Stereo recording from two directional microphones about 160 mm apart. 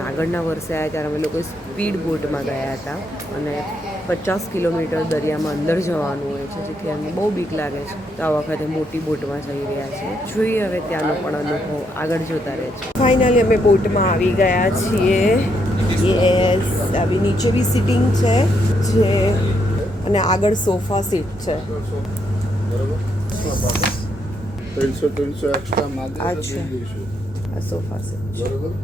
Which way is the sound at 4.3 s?
15° left (ahead or behind).